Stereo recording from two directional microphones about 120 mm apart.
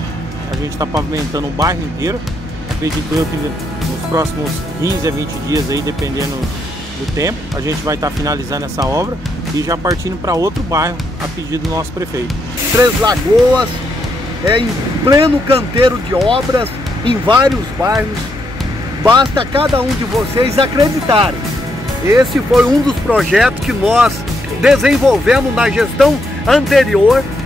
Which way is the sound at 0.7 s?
30° right (ahead or behind).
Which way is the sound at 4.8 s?
30° right (ahead or behind).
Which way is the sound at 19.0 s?
40° right (ahead or behind).